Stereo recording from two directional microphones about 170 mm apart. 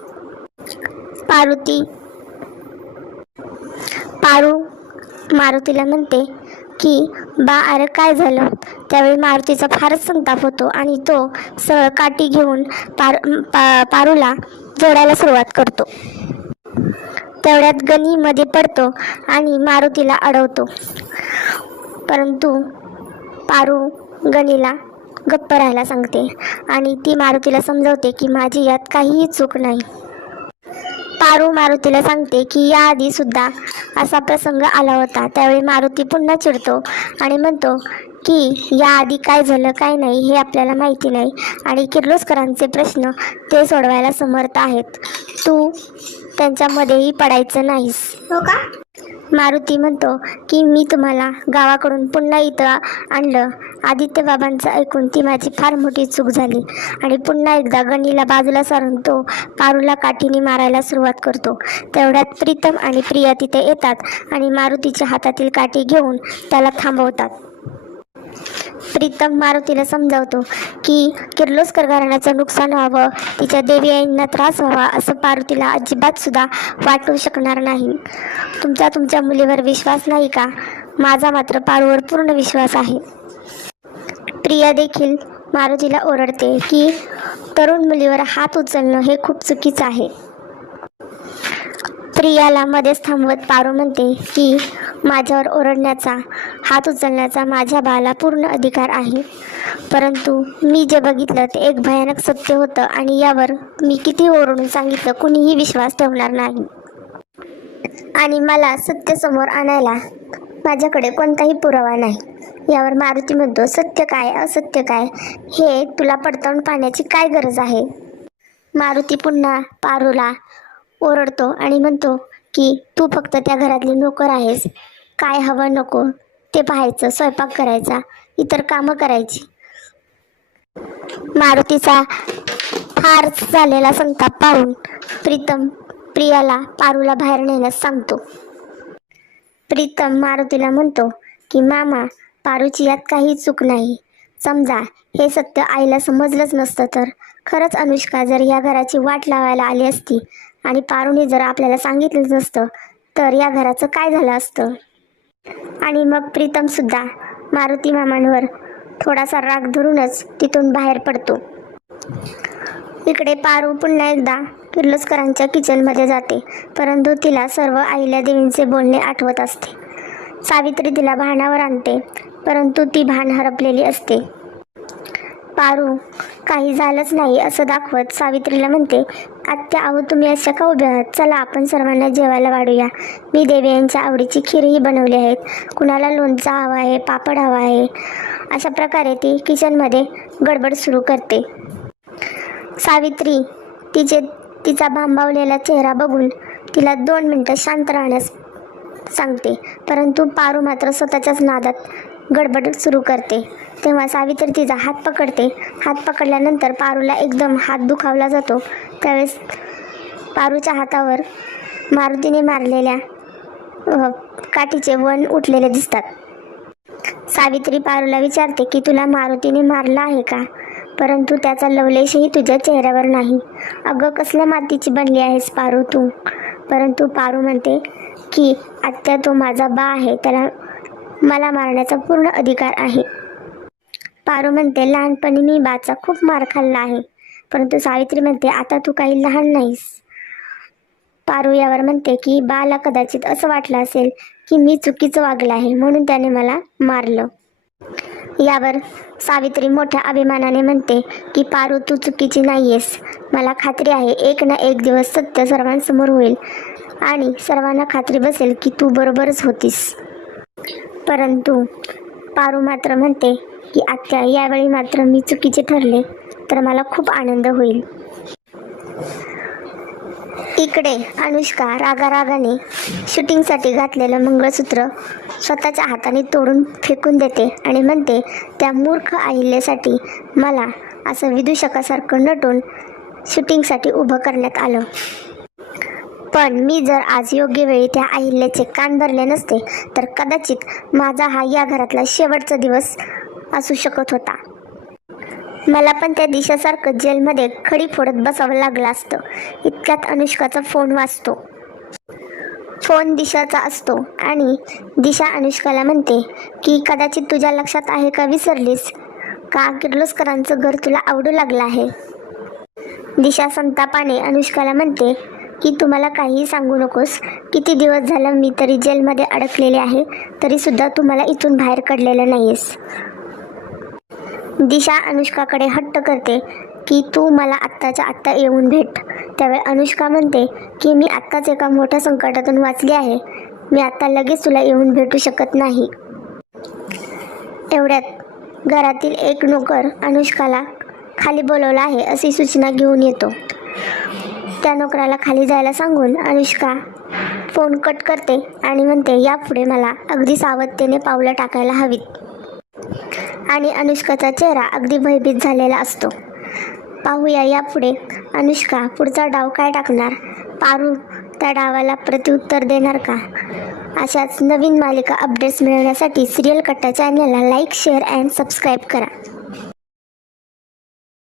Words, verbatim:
पारुती. पारू मारुतीला म्हणते की बा अरे काय झालं. त्यावेळी मारुतीचा फारच संताप होतो आणि तो सरळ काठी घेऊन पार पा पारूला जोडायला सुरुवात करतो. तेवढ्यात गणी मध्ये पडतो आणि मारुतीला अडवतो, परंतु पारू गणीला गप्प राहायला सांगते आणि ती मारुतीला समजवते की माझी यात काहीही चूक नाही. पारू मारुतीला सांगते की याआधी सुद्धा असा प्रसंग आला होता. त्यावेळी मारुती पुन्हा चिडतो आणि म्हणतो की याआधी काय झालं काय नाही हे आपल्याला माहिती नाही आणि किर्लोस्करांचे प्रश्न ते सोडवायला समर्थ आहेत, तू त्यांच्यामध्येही पडायचं नाहीस. हो का. मारुती म्हणतो की मी तुम्हाला गावाकडून पुन्हा इथं आणलं. आदित्य बाबांचं ऐकून ती माझी फार मोठी चूक झाली आणि पुन्हा एकदा गणीला बाजूला सारून तो पारूला काठीने मारायला सुरुवात करतो. तेवढ्यात प्रीतम आणि प्रिया तिथे येतात आणि मारुतीच्या हातातील काठी घेऊन त्याला थांबवतात. प्रीतम मारुतीला समजावतो की किर्लोस्कर घराण्याचं नुकसान व्हावं, तिच्या देवी आईंना त्रास व्हावा असं पारुतीला अजिबात सुद्धा वाटू शकणार नाही. तुमचा तुमच्या मुलीवर विश्वास नाही का? माझा मात्र पारूवर पूर्ण विश्वास आहे. प्रिया देखील मारुतीला ओरडते की तरुण मुलीवर हात उचलणं हे खूप चुकीचं आहे. प्रियाला मध्येच थांबवत पारू म्हणते की माझ्यावर ओरडण्याचा, हात उचलण्याचा माझ्या बाळाला पूर्ण अधिकार आहे, परंतु मी जे बघितलं ते एक भयानक सत्य होतं आणि यावर मी किती ओरडून सांगितलं कुणीही विश्वास ठेवणार नाही आणि मला सत्य समोर आणायला माझ्याकडे कोणताही पुरावा नाही. यावर मारुती म्हणतो सत्य काय असत्य काय हे तुला पडताळून पाहण्याची काय गरज आहे. मारुती पुन्हा पारूला ओरडतो आणि म्हणतो की तू फक्त त्या घरातली नोकर आहेस, काय हवं नको ते पाहायचं, स्वयंपाक करायचा, इतर कामं करायची. मारुतीचा फार झालेला संताप पाहून प्रीतम प्रियाला पारूला बाहेर नेण्यास सांगतो. प्रीतम मारुतीला म्हणतो की मामा पारूची यात काही चूक नाही. समजा हे सत्य आईला समजलंच नसतं तर खरंच अनुष्का जर या घराची वाट लावायला आली असती आणि पारूने जर आपल्याला सांगितलंच नसतं तर या घराचं काय झालं असतं. आणि मग प्रीतम सुद्धा मारुती मामांवर थोडासा राग धरूनच तिथून बाहेर पडतो. इकडे पारू पुन्हा एकदा किर्लोस्करांच्या किचनमध्ये जाते, परंतु तिला सर्व आईल्या देवींचे बोलणे आठवत असते. सावित्री तिला भानावर आणते, परंतु ती भान हरपलेली असते. पारू काही झालंच नाही असं दाखवत सावित्रीला म्हणते आत्या आहो तुम्ही अशा का उभ्या आहात, चला आपण सर्वांना जेवायला वाढूया. मी देवी यांच्या आवडीची खीरही बनवली आहेत, कुणाला लोणचा हवा आहे, पापड हवा आहे. अशा प्रकारे ती किचनमध्ये गडबड सुरू करते. सावित्री तिचे तिचा भांबावलेला चेहरा बघून तिला दोन मिनटं शांत राहण्यास सांगते, परंतु पारू मात्र स्वतःच्याच नादात गडबड सुरू करते. तेव्हा सावित्री तिचा हात पकडते. हात पकडल्यानंतर पारूला एकदम हात दुखावला जातो. त्यावेळेस पारूच्या हातावर मारुतीने मारलेल्या काठीचे वण उठलेले दिसतात. सावित्री पारूला विचारते की तुला मारुतीने मारला आहे का, परंतु त्याचा लवलेशही तुझ्या चेहऱ्यावर नाही. अगं कसल्या मातीची बनली आहेस पारू तू. परंतु पारू म्हणते की आत्या तो माझा बा आहे, त्याला मला मारण्याचा पूर्ण अधिकार आहे. पारू म्हणते लहानपणी मी बाचा खूप मार खाल्ला आहे. परंतु सावित्री म्हणते आता तू काही लहान नाहीस. पारू यावर म्हणते की बाला कदाचित असं वाटलं असेल की मी चुकीचं वागलं आहे म्हणून त्याने मला मारलं. यावर सावित्री मोठ्या अभिमानाने म्हणते की पारू तू चुकीची नाही आहेस. मला खात्री आहे एक ना एक दिवस सत्य सर्वांसमोर होईल आणि सर्वांना खात्री बसेल की तू बरोबरच होतीस. परंतु पारू मात्र म्हणते की आत्या यावेळी मात्र मी चुकीचे ठरले तर मला खूप आनंद होईल. इकडे अनुष्का रागारागाने शूटिंगसाठी घातलेलं मंगळसूत्र स्वतःच्या हाताने तोडून फेकून देते आणि म्हणते त्या मूर्ख अहिल्यासाठी मला असं विदूषकासारखं नटून शूटिंगसाठी उभं करण्यात आलं. पण मी जर आज योग्य वेळी त्या अहिल्याचे कान भरले नसते तर कदाचित माझा हा या घरातला शेवटचा दिवस असू शकत होता. मला पण त्या दिशासारखं जेलमध्ये खडी फोडत बसावं लागलं असतं. इतक्यात अनुष्काचा फोन वाजतो. फोन दिशाचा असतो आणि दिशा अनुष्काला म्हणते की कदाचित तुझ्या लक्षात आहे का विसरलीस का किर्लोस्करांचं घर तुला आवडू लागलं आहे. दिशा संतापाने अनुष्काला म्हणते की तुम्हाला काहीही सांगू नकोस. किती दिवस झालं मी तरी जेलमध्ये अडकलेले आहे तरीसुद्धा तुम्हाला इथून बाहेर काढलेलं नाही आहेस. दिशा अनुष्काकडे हट्ट करते की तू मला आत्ताच्या आत्ता येऊन भेट. त्यावेळी अनुष्का म्हणते की मी आत्ताच एका मोठ्या संकटातून वाचली आहे. मी आत्ता लगेच तुला येऊन भेटू शकत नाही. एवढ्यात घरातील एक नोकर अनुष्काला खाली बोलवलं आहे अशी सूचना घेऊन येतो. त्या नोकराला खाली जायला सांगून अनुष्का फोन कट करते आणि म्हणते यापुढे मला अगदी सावधतेने पावलं टाकायला हवीत. आणि अनुष्काचा चेहरा अगदी भयभीत झालेला असतो. पाहूया यापुढे अनुष्का पुढचा डाव काय टाकणार. पारू त्या डावाला प्रत्युत्तर देणार का. अशाच नवीन मालिका अपडेट्स मिळवण्यासाठी सिरियल कट्टा चॅनलला लाईक शेअर अँड सबस्क्राईब करा.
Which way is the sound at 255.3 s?
30° left (ahead or behind).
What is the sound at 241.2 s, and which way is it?
A woman's voice, 30° left (ahead or behind).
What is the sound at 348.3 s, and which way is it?
A woman's voice, 35° left (ahead or behind).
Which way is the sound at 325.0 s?
30° left (ahead or behind).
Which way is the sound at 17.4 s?
45° left (ahead or behind).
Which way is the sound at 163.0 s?
35° left (ahead or behind).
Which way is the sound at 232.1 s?
30° left (ahead or behind).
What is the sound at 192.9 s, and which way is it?
A woman's voice, 35° left (ahead or behind).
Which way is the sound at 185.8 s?
30° left (ahead or behind).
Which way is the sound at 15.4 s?
45° left (ahead or behind).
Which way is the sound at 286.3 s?
40° left (ahead or behind).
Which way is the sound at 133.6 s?
50° left (ahead or behind).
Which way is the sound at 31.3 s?
45° left (ahead or behind).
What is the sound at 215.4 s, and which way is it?
A woman's voice, 35° left (ahead or behind).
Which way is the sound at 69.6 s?
45° left (ahead or behind).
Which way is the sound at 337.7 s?
35° left (ahead or behind).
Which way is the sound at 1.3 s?
45° left (ahead or behind).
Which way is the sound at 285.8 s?
35° left (ahead or behind).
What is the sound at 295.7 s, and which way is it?
A woman's voice, 40° left (ahead or behind).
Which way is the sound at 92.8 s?
45° left (ahead or behind).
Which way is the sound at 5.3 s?
40° left (ahead or behind).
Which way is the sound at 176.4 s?
35° left (ahead or behind).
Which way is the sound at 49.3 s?
45° left (ahead or behind).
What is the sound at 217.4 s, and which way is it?
A woman's voice, 35° left (ahead or behind).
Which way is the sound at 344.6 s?
30° left (ahead or behind).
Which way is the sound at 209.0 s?
35° left (ahead or behind).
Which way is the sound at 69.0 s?
45° left (ahead or behind).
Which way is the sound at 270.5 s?
40° left (ahead or behind).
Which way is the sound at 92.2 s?
45° left (ahead or behind).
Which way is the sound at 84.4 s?
45° left (ahead or behind).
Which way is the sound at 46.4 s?
45° left (ahead or behind).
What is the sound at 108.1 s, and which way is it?
A woman's voice, 40° left (ahead or behind).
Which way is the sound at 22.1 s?
45° left (ahead or behind).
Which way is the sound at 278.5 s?
35° left (ahead or behind).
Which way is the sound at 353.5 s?
35° left (ahead or behind).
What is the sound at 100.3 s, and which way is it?
A woman's voice, 40° left (ahead or behind).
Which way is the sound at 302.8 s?
40° left (ahead or behind).